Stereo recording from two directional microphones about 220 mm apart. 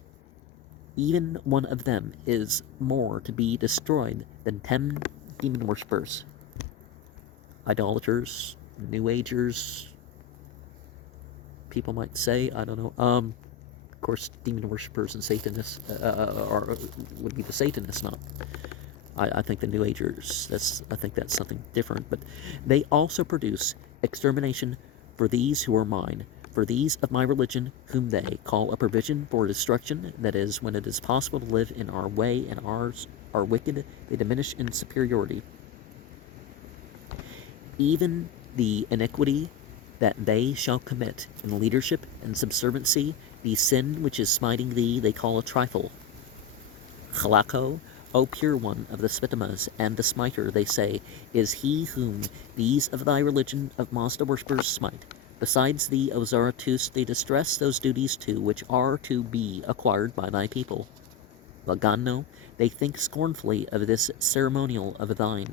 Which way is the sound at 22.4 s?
70° right (ahead or behind).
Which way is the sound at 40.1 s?
75° right (ahead or behind).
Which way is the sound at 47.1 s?
70° right (ahead or behind).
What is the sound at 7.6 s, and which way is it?
Speech, 70° right (ahead or behind).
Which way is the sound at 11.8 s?
75° right (ahead or behind).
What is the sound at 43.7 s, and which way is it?
Speech, 70° right (ahead or behind).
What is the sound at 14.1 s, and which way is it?
Speech, 90° right.